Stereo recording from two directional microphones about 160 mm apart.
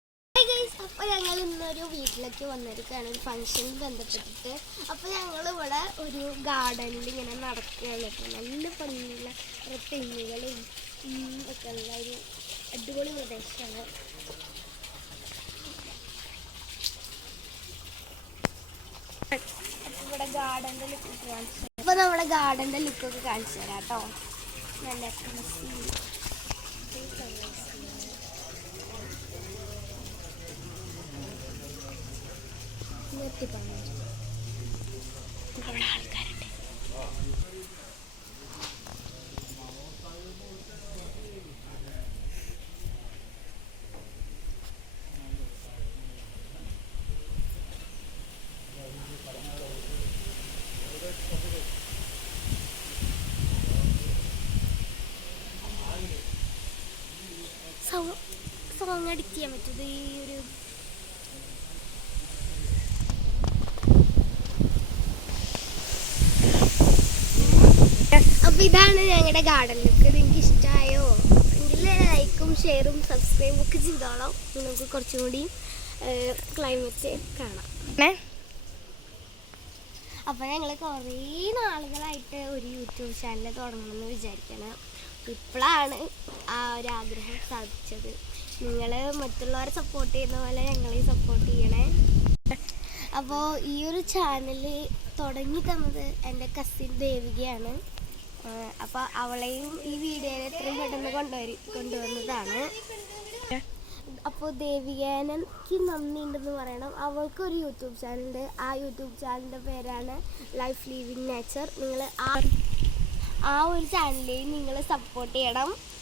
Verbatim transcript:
Hi guys, അപ്പോൾ ഞങ്ങൾ ഇന്നൊരു വീട്ടിലേക്ക് വന്നിരിക്കുകയാണ്, ഒരു ഫംഗ്ഷനിൽ ബന്ധപ്പെട്ടിട്ട്. അപ്പോൾ ഞങ്ങളിവിടെ ഒരു ഗാർഡനിൽ ഇങ്ങനെ നടക്കുകയാണ്. നല്ല ഭംഗിയുള്ള തെങ്ങുകളും ഒക്കെ ഉള്ള ഒരു അടിപൊളി പ്രദേശമാണ്. അപ്പോൾ ഇവിടെ ഗാർഡൻ്റെ ലുക്ക് കാണിച്ചു അപ്പോൾ നമ്മുടെ ഗാർഡൻ്റെ ലുക്കൊക്കെ കാണിച്ചു തരാം കേട്ടോ. നല്ല ആൾക്കാരുണ്ട്. സോങ് എഡിറ്റ് ചെയ്യാൻ പറ്റുന്നത് ഈ ഒരു അപ്പോൾ ഇതാണ് ഞങ്ങളുടെ ഗാർഡൻ ലുക്ക്. നിങ്ങൾക്ക് ഇഷ്ടമായോ എങ്കിൽ ലൈക്കും ഷെയറും സബ്സ്ക്രൈബും ഒക്കെ ചെയ്തോളാം. നമുക്ക് കുറച്ചും കൂടി ക്ലൈമറ്റ് കാണാം. അപ്പോൾ ഞങ്ങൾ കുറേ നാളുകളായിട്ട് ഒരു യൂട്യൂബ് ചാനൽ തുടങ്ങണമെന്ന് വിചാരിക്കണം. ഇപ്പോഴാണ് ആ ഒരു ആഗ്രഹം സാധിച്ചത്. നിങ്ങൾ മറ്റുള്ളവരെ സപ്പോർട്ട് ചെയ്യുന്ന പോലെ ഞങ്ങളെ സപ്പോർട്ട് ചെയ്യണേ. അപ്പോൾ ഈ ഒരു ചാനൽ തുടങ്ങി തന്നത് എൻ്റെ കസിൻ ദേവികയാണ്. അപ്പോൾ അവളെയും ഈ വീഡിയോയിൽ എത്രയും പെട്ടെന്ന് കൊണ്ടുവരി കൊണ്ടുവന്നതാണ് അപ്പോൾ ദേവികേനക്ക് നന്ദിയുണ്ടെന്ന് പറയണം. അവൾക്കൊരു യൂട്യൂബ് ചാനലുണ്ട്. ആ യൂട്യൂബ് ചാനലിൻ്റെ പേരാണ് ലൈഫ് ലിവിങ് നേച്ചർ. നിങ്ങൾ ആ ആ ഒരു ചാനലിൽ നിങ്ങൾ സപ്പോർട്ട് ചെയ്യണം.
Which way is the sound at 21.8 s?
Centre (ahead or behind).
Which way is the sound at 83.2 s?
5° right (ahead or behind).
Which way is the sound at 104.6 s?
30° right (ahead or behind).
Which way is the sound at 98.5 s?
5° right (ahead or behind).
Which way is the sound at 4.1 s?
35° right (ahead or behind).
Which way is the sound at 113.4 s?
30° right (ahead or behind).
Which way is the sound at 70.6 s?
Centre (ahead or behind).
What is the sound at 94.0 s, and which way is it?
A woman's voice, 5° right (ahead or behind).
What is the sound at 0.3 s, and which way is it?
A child's voice, 15° right (ahead or behind).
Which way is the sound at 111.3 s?
10° right (ahead or behind).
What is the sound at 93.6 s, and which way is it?
Speech, 25° right (ahead or behind).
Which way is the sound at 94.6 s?
30° right (ahead or behind).